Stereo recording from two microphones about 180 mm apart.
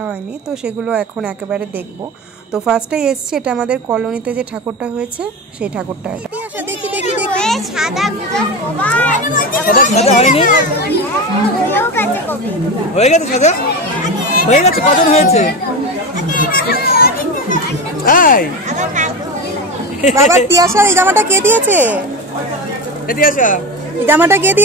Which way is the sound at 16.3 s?
55° left (ahead or behind).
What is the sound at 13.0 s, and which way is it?
Speech, 40° left (ahead or behind).